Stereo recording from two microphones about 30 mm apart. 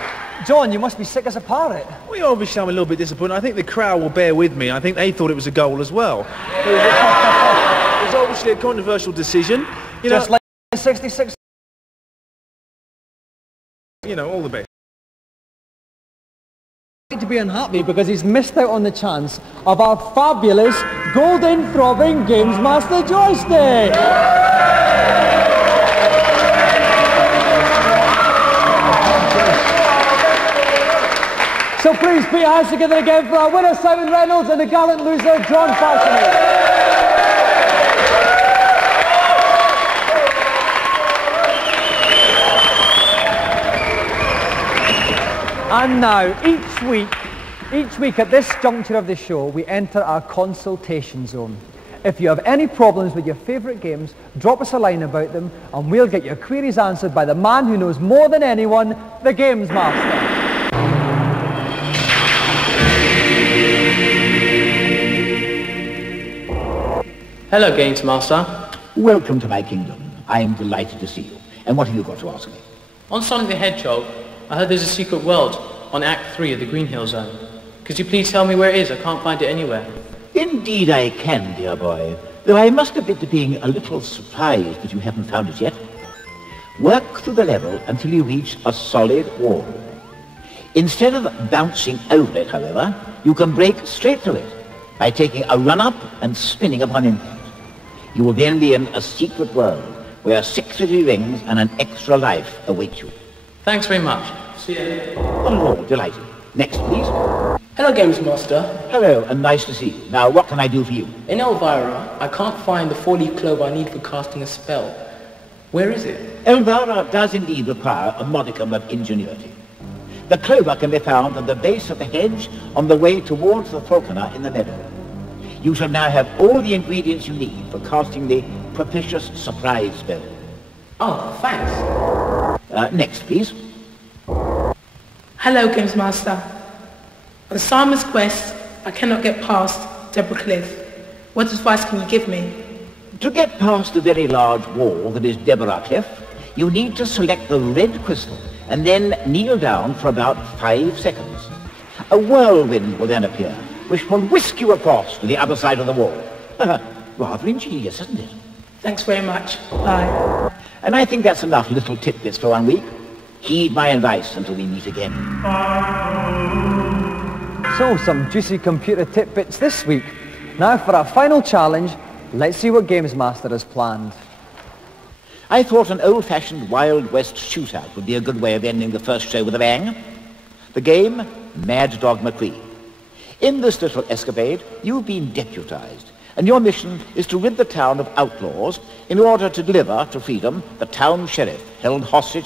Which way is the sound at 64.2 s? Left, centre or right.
Left.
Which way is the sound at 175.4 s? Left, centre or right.
Left.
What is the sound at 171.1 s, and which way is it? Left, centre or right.
Speech, left.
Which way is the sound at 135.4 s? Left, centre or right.
Left.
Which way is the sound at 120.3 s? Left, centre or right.
Left.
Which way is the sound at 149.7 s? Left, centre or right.
Left.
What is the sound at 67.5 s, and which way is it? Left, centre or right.
A man's voice, left.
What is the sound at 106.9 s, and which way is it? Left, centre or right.
Speech, left.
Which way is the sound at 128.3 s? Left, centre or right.
Left.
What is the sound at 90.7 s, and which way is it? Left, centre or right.
A man's voice, left.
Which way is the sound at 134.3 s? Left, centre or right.
Left.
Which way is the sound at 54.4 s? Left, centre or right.
Left.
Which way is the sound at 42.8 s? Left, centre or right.
Left.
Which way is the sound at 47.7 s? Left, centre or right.
Left.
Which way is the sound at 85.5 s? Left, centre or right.
Left.